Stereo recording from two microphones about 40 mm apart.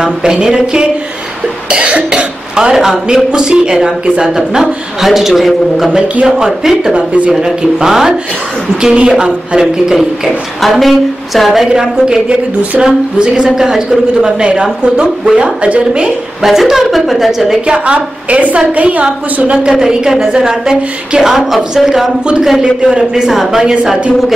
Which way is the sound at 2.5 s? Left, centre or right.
Centre.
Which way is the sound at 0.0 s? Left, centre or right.
Centre.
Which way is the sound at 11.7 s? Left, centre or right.
Centre.